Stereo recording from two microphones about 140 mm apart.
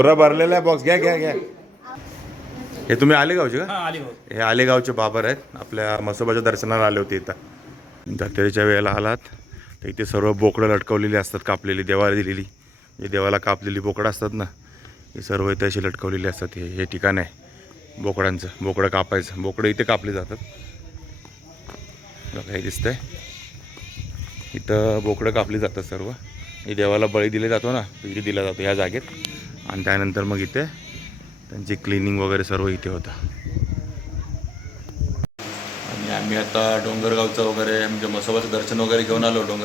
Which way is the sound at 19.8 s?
Centre (ahead or behind).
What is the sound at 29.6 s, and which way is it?
Speech, 20° right (ahead or behind).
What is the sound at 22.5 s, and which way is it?
Speech, centre (ahead or behind).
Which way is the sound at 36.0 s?
5° right (ahead or behind).